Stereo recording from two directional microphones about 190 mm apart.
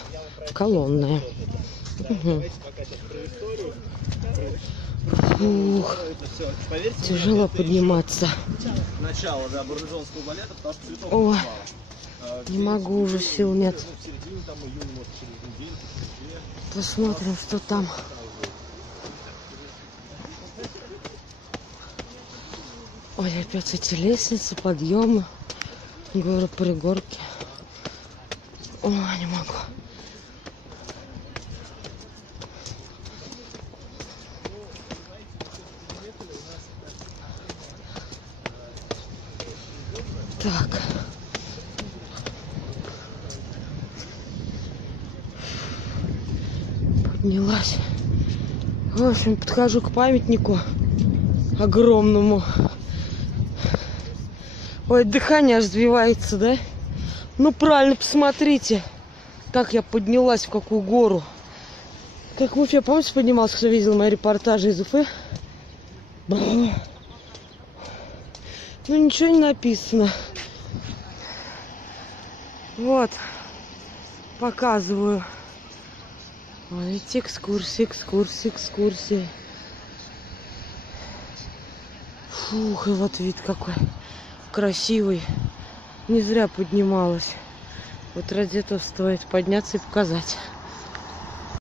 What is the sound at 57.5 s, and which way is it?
Speech, centre (ahead or behind).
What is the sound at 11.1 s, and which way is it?
Speech, 40° left (ahead or behind).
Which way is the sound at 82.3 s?
20° left (ahead or behind).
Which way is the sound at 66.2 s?
30° left (ahead or behind).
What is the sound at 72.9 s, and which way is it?
Speech, 10° left (ahead or behind).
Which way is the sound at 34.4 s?
5° left (ahead or behind).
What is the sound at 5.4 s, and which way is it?
Speech, 30° left (ahead or behind).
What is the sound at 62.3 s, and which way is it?
Speech, 30° left (ahead or behind).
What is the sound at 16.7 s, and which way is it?
Speech, 15° left (ahead or behind).